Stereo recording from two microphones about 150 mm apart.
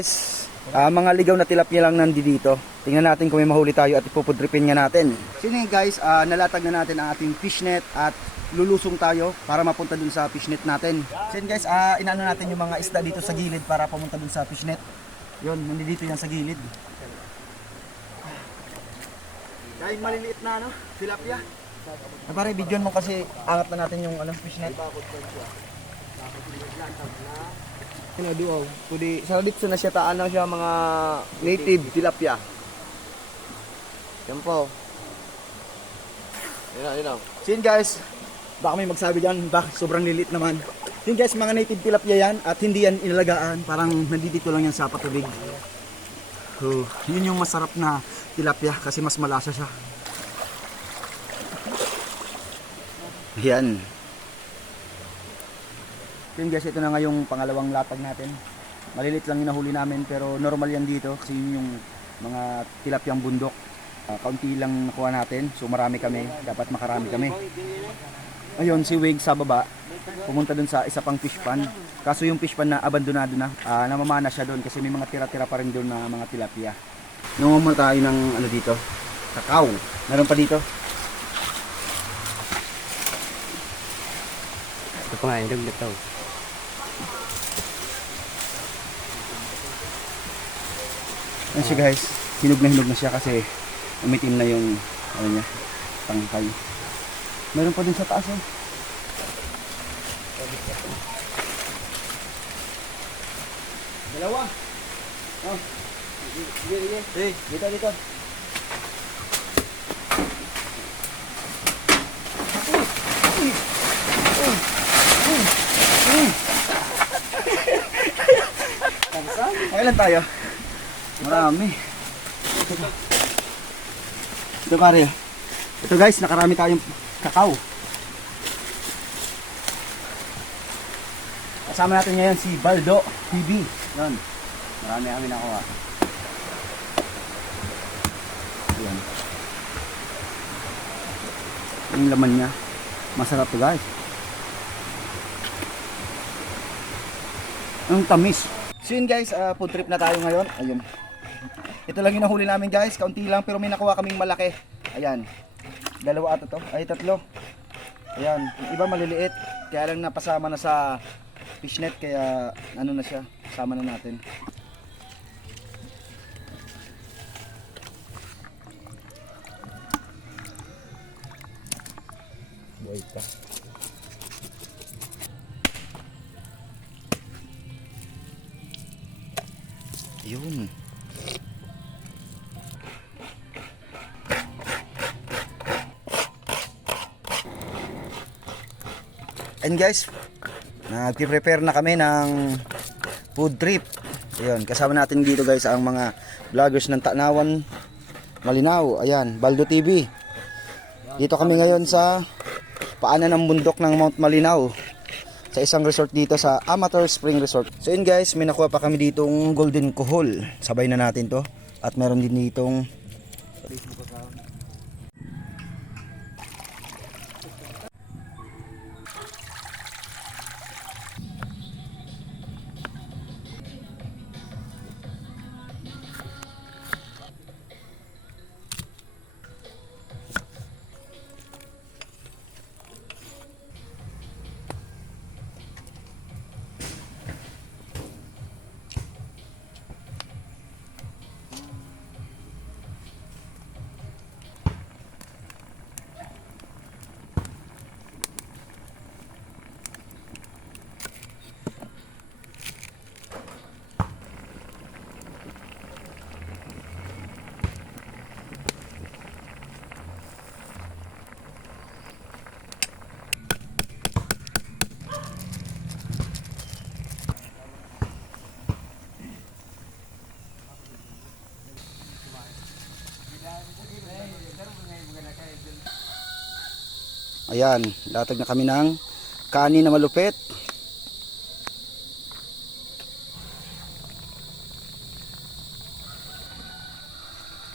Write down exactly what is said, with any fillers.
Uh, mga ligaw na tilapia lang nandito. Tingnan natin kung may mahuli tayo at ipupudripin nga natin. So yun guys, uh, nalatag na natin ang ating fishnet at lulusong tayo para mapunta dun sa fishnet natin. So yun guys, uh, inaano natin yung mga isda dito sa gilid para pumunta dun sa fishnet. Yun, nandito yan sa gilid. Dahil maliliit na ano, tilapia. Ah, pare, videon mo kasi angat na natin yung ano, fishnet. Kinaduaw. Kudi sa dito na siya taan na siya mga native tilapia. Yan po. Yan, yan. Sin guys, baka may magsabi diyan, bak sobrang lilit naman. Sin guys, mga native tilapia yan at hindi yan inalagaan, parang nandito lang yan sa patubig. So, yun yung masarap na tilapia kasi mas malasa siya. Yan. Yun guys, ito na nga yung pangalawang latag natin. Malilit lang yung nahuli namin pero normal yan dito kasi yun yung mga tilapyang bundok. Uh, kaunti lang nakuha natin, so marami kami, dapat makarami kami. Ayun, si Wig sa baba, pumunta dun sa isa pang fish pond. Kaso yung fish pond na abandonado na, uh, namamana siya dun kasi may mga tira-tira pa rin dun na mga tilapia. Nanguha tayo ng ano dito, kakao. Meron pa dito. Ito pa nga, yung nagtaw. Yan siya guys, hinog na hinog na siya kasi umitim na yung ano niya, tangkay. Meron pa din sa taas eh. Dalawa. Oh. Sige, sige. Hey, dito, dito. Uy. Uy. Uy. Uy. Kailan tayo? Marami. Ito pare. Ito guys, nakarami tayong kakao. Kasama natin ngayon si Baldo T V. Yan. Marami kami nakuha. Yan. Yung laman niya. Masarap to guys. Ang tamis. So yun guys, uh, food trip na tayo ngayon. Ayun. Ito lang yung nahuli namin guys, kaunti lang pero may nakuha kaming malaki. Ayan. Dalawa ata to, ay tatlo. Ayan, yung iba maliliit. Kaya lang napasama na sa fishnet kaya ano na siya, sama na natin. Wait pa. Yun. And guys, nag-prepare na kami ng food trip. Ayun, kasama natin dito guys ang mga vloggers ng Tanawan Malinaw. Ayan, Baldo T V. Dito kami ngayon sa paanan ng bundok ng Mount Malinaw. Sa isang resort dito sa Amateur Spring Resort. So yun guys, may nakuha pa kami ditong golden kuhol. Sabay na natin to. At meron din ditong ayan, latag na kami ng kanin na malupit.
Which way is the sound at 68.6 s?
25° left (ahead or behind).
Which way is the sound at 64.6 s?
20° left (ahead or behind).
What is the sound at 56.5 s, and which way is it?
Speech, 20° left (ahead or behind).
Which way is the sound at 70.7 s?
20° left (ahead or behind).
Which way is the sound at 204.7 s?
80° right.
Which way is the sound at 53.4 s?
Centre (ahead or behind).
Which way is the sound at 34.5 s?
20° right (ahead or behind).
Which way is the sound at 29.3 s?
35° right (ahead or behind).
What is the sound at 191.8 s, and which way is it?
Speech, 20° left (ahead or behind).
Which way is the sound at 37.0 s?
5° left (ahead or behind).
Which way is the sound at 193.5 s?
20° left (ahead or behind).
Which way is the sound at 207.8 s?
10° left (ahead or behind).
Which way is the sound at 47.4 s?
15° left (ahead or behind).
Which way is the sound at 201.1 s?
30° left (ahead or behind).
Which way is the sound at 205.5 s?
25° left (ahead or behind).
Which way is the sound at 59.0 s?
25° left (ahead or behind).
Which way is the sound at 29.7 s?
20° right (ahead or behind).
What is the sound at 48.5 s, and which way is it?
Speech, 20° left (ahead or behind).